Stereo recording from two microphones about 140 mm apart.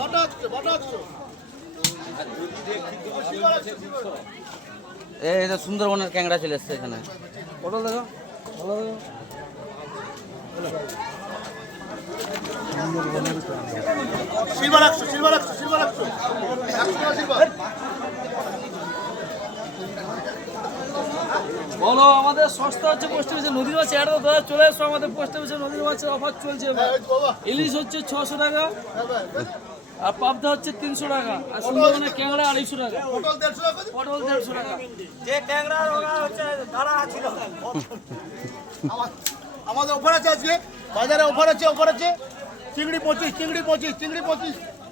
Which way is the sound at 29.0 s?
25° left (ahead or behind).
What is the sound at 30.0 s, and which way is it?
A man's voice, 10° right (ahead or behind).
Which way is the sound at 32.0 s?
45° right (ahead or behind).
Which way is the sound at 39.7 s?
10° left (ahead or behind).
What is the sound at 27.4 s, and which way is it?
A man's voice, 50° right (ahead or behind).